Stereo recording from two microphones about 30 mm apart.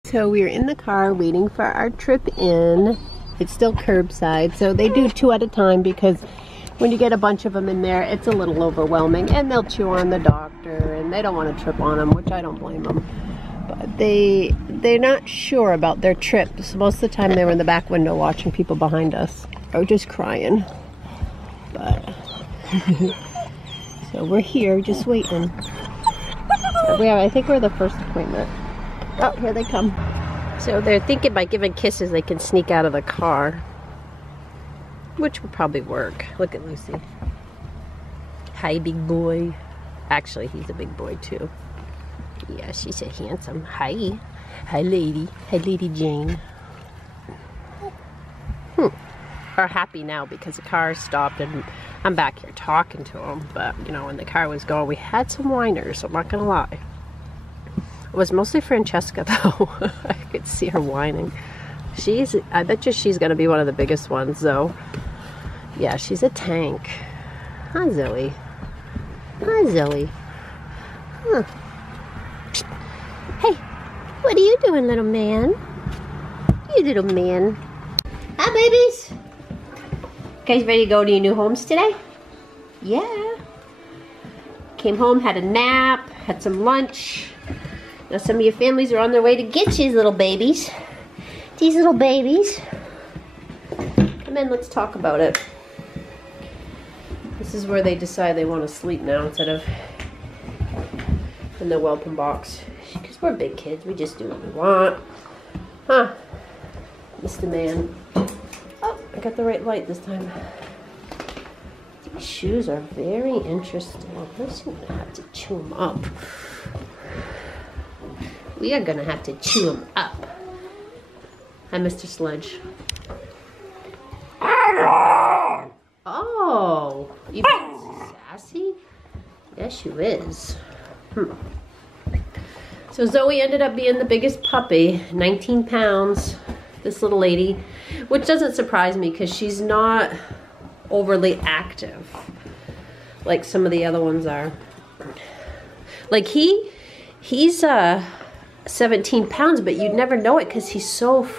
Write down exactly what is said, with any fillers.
So we're in the car waiting for our trip in. It's still curbside, so they do two at a time because when you get a bunch of them in there, it's a little overwhelming, and they'll chew on the doctor, and they don't want to trip on them, which I don't blame them. But they, they're not sure about their trips. Most of the time they were in the back window watching people behind us, or just crying. But so we're here just waiting. We have, I think we're the first appointment. Oh, here they come. So they're thinking by giving kisses they can sneak out of the car, which would probably work. Look at Lucy. Hi, big boy. Actually, he's a big boy too. Yeah, she's a handsome. Hi. Hi, lady. Hi, Lady Jane. Hmm. Are happy now because the car stopped and I'm back here talking to them. But, you know, when the car was going, we had some whiners, I'm not going to lie. It was mostly Francesca, though. I could see her whining. She's, I bet you she's going to be one of the biggest ones, though. Yeah, she's a tank. Hi, Zoe. Hi, Zoe. Huh. Hey, what are you doing, little man? You little man. Hi, babies. You guys ready to go to your new homes today? Yeah. Came home, had a nap, had some lunch. Now some of your families are on their way to get you, little babies. These little babies. Come in, let's talk about it. This is where they decide they want to sleep now instead of in the welcome box. Because we're big kids, we just do what we want. Huh, Mister Man. Oh, I got the right light this time. These shoes are very interesting. I'm just going to have to chew them up. We are going to have to chew them up. Hi, Mister Sledge. Oh, you being sassy? Yes, you is. Hmm. So Zoe ended up being the biggest puppy, nineteen pounds, this little lady, which doesn't surprise me because she's not overly active like some of the other ones are. Like he, he's uh, seventeen pounds, but you'd never know it because he's so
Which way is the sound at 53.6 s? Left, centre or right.
Left.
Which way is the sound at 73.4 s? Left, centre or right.
Left.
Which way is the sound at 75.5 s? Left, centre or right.
Centre.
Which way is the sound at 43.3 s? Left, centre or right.
Left.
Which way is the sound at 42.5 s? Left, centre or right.
Left.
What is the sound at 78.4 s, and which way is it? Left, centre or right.
A woman's voice, centre.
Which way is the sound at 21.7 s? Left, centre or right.
Centre.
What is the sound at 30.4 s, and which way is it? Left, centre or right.
Vehicle, left.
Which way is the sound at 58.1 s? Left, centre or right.
Left.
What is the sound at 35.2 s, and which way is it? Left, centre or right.
Speech, centre.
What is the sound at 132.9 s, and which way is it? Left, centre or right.
A woman's voice, centre.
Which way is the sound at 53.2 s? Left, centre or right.
Left.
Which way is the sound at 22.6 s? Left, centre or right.
Centre.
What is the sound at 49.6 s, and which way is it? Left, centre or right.
Speech, left.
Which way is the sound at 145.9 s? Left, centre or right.
Centre.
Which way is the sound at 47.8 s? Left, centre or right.
Left.